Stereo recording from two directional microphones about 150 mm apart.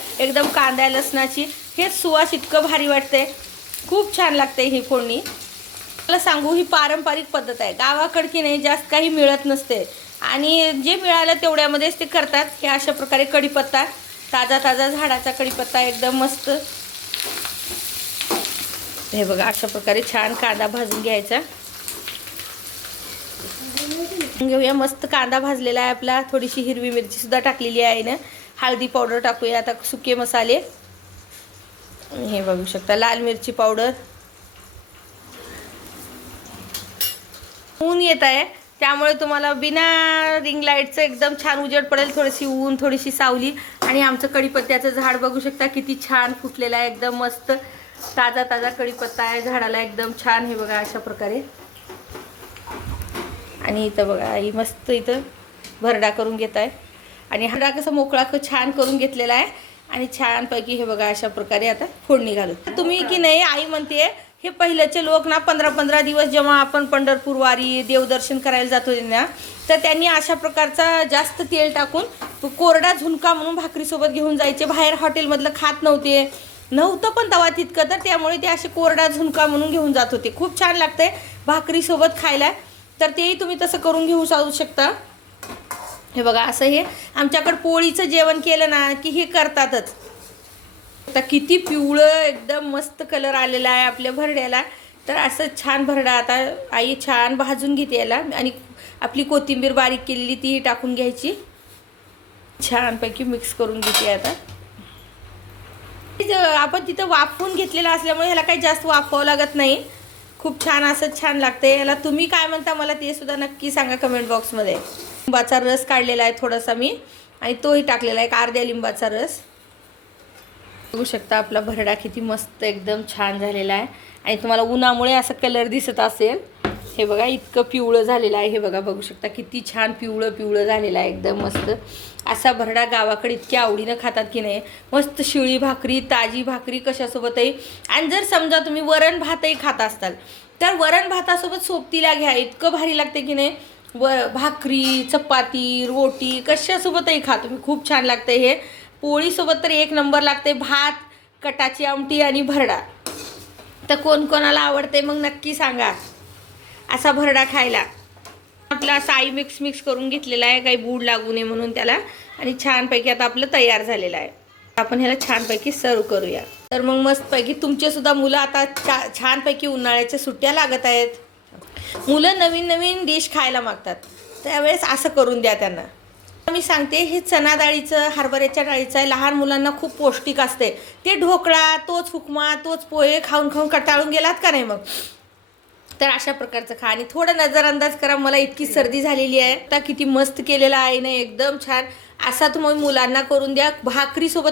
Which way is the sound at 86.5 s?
20° left (ahead or behind).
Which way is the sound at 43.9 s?
25° left (ahead or behind).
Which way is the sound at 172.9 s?
20° left (ahead or behind).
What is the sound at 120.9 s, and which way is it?
A woman's voice, 25° left (ahead or behind).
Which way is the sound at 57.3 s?
15° left (ahead or behind).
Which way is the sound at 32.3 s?
10° left (ahead or behind).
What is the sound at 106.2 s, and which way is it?
A woman's voice, 20° left (ahead or behind).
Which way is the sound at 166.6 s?
25° left (ahead or behind).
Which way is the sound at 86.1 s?
25° left (ahead or behind).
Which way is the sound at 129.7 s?
15° left (ahead or behind).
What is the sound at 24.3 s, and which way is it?
A woman's voice, 20° left (ahead or behind).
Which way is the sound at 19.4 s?
15° left (ahead or behind).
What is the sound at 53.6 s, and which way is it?
A woman's voice, 15° left (ahead or behind).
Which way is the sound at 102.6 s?
20° left (ahead or behind).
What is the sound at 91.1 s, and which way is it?
A woman's voice, 25° left (ahead or behind).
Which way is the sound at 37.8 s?
15° left (ahead or behind).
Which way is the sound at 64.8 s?
15° left (ahead or behind).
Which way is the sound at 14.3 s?
15° left (ahead or behind).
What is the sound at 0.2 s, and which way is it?
A woman's voice, 15° left (ahead or behind).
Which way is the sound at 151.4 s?
10° left (ahead or behind).